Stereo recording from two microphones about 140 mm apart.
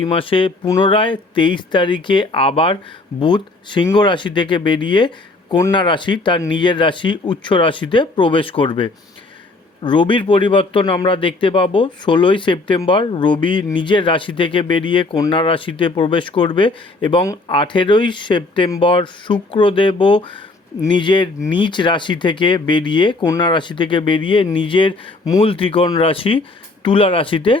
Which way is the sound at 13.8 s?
35° left (ahead or behind).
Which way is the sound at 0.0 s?
40° left (ahead or behind).